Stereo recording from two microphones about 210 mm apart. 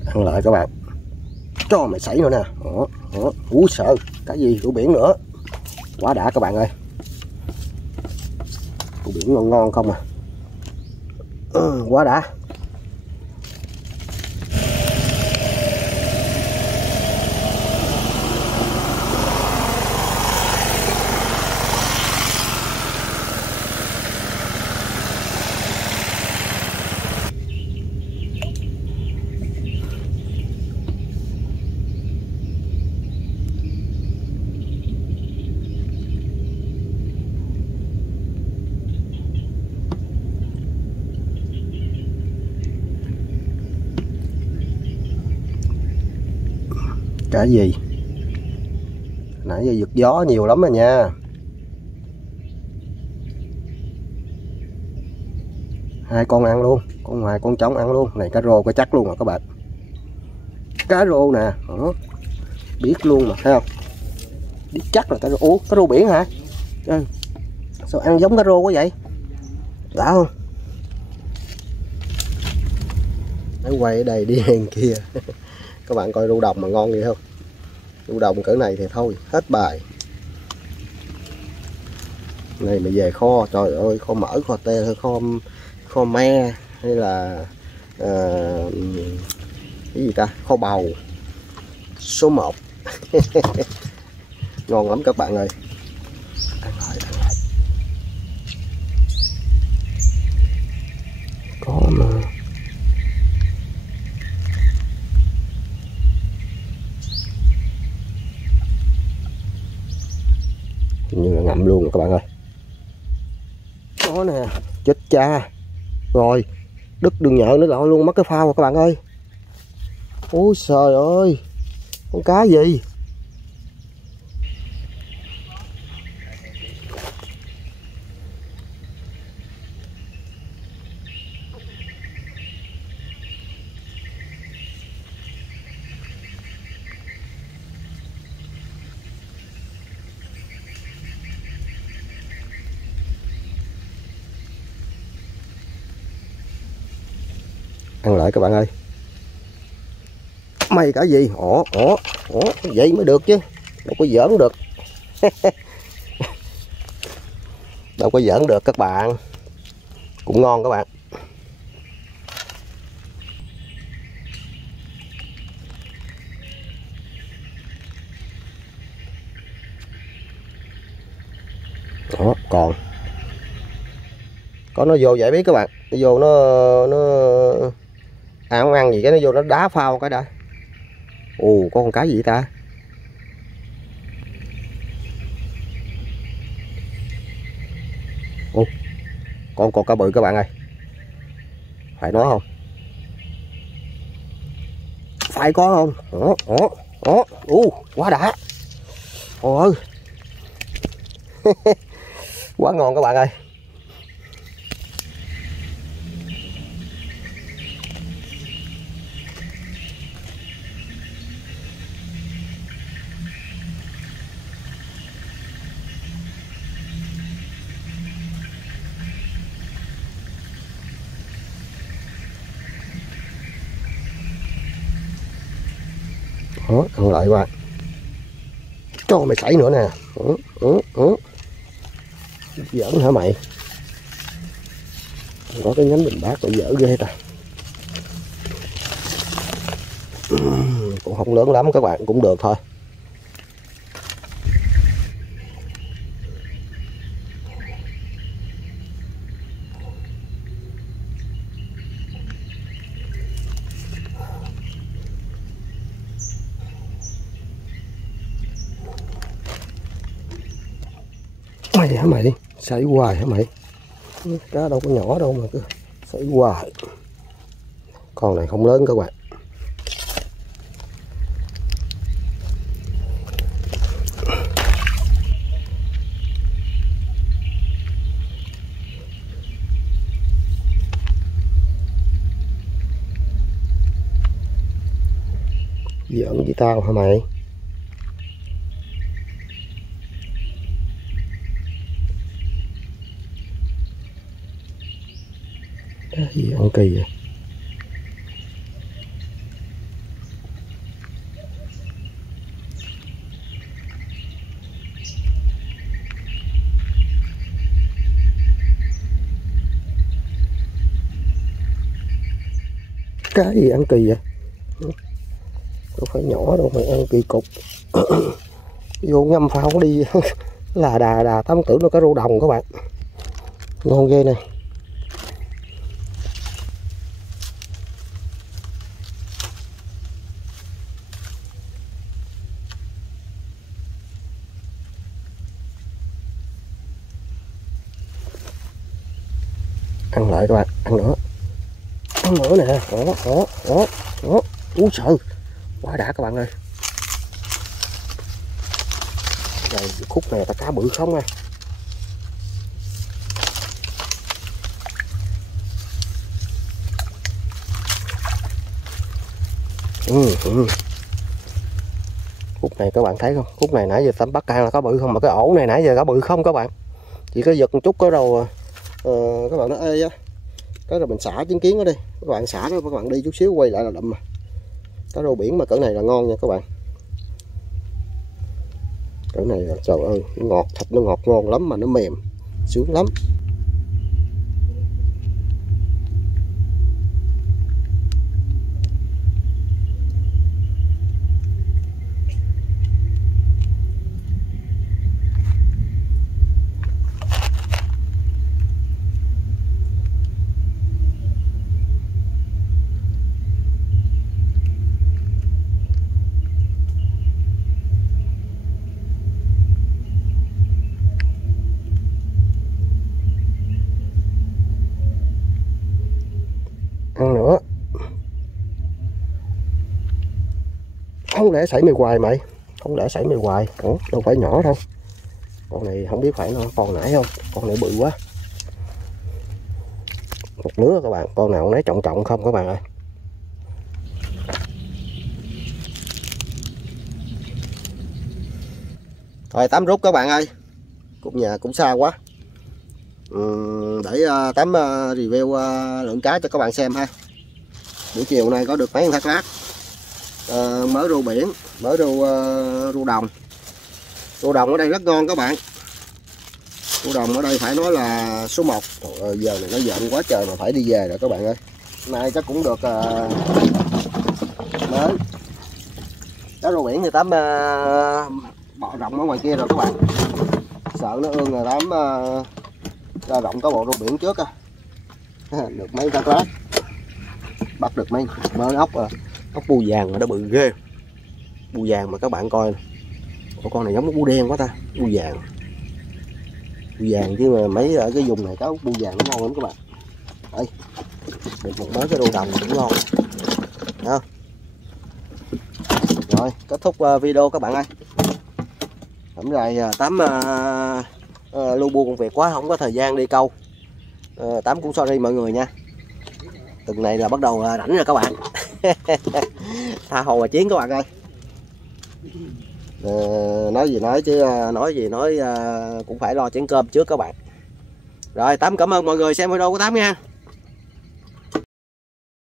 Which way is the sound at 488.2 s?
Centre (ahead or behind).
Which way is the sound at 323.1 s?
20° right (ahead or behind).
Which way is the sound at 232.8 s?
Centre (ahead or behind).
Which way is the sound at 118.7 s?
15° left (ahead or behind).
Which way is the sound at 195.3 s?
10° left (ahead or behind).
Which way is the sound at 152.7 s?
10° left (ahead or behind).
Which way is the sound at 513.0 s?
5° right (ahead or behind).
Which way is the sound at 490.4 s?
5° left (ahead or behind).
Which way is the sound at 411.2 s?
5° left (ahead or behind).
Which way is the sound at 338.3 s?
Centre (ahead or behind).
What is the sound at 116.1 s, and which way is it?
Speech, 10° left (ahead or behind).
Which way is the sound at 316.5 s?
15° left (ahead or behind).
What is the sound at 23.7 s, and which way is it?
Vehicle, 5° right (ahead or behind).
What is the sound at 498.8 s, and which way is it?
Speech, 5° left (ahead or behind).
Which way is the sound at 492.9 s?
15° left (ahead or behind).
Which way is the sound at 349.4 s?
5° left (ahead or behind).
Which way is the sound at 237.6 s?
40° left (ahead or behind).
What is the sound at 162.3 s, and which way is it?
Crushing, centre (ahead or behind).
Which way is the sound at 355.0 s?
Centre (ahead or behind).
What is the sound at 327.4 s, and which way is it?
Vehicle, centre (ahead or behind).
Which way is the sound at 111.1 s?
5° left (ahead or behind).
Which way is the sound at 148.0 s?
10° left (ahead or behind).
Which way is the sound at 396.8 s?
5° left (ahead or behind).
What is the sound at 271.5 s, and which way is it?
Vehicle, 40° left (ahead or behind).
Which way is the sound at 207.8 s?
35° left (ahead or behind).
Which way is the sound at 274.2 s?
5° left (ahead or behind).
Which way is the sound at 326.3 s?
Centre (ahead or behind).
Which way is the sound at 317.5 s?
30° left (ahead or behind).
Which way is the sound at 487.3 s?
10° right (ahead or behind).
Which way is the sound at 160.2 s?
Centre (ahead or behind).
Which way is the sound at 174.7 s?
5° left (ahead or behind).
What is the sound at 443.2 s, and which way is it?
Speech, 5° right (ahead or behind).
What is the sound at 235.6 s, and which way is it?
Speech, 10° right (ahead or behind).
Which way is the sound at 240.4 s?
5° right (ahead or behind).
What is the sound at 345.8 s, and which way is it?
Crunch, 5° left (ahead or behind).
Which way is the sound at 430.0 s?
15° right (ahead or behind).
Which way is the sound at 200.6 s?
35° right (ahead or behind).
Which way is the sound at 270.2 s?
35° right (ahead or behind).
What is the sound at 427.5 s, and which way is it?
Speech, 5° left (ahead or behind).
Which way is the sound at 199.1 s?
5° left (ahead or behind).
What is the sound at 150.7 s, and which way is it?
Speech, 15° left (ahead or behind).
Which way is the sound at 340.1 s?
5° left (ahead or behind).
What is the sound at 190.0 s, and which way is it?
Speech, 5° left (ahead or behind).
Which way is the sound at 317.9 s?
10° left (ahead or behind).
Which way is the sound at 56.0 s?
5° left (ahead or behind).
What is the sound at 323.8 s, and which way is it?
Speech, 5° left (ahead or behind).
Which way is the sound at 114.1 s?
10° left (ahead or behind).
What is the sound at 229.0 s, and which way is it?
Speech, 5° left (ahead or behind).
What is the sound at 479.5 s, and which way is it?
Speech, 5° right (ahead or behind).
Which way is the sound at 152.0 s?
5° right (ahead or behind).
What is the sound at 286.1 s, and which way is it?
Speech, 5° left (ahead or behind).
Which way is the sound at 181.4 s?
10° left (ahead or behind).